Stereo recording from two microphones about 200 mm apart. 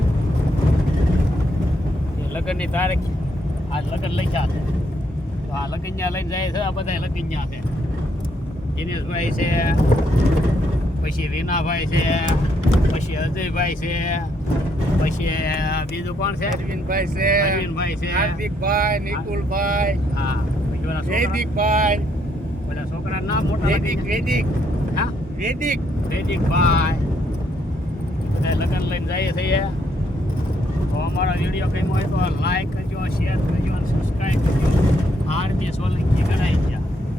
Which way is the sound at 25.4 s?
40° right (ahead or behind).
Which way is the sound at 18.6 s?
45° right (ahead or behind).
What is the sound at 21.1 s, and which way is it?
Speech, 40° right (ahead or behind).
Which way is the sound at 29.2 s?
55° left (ahead or behind).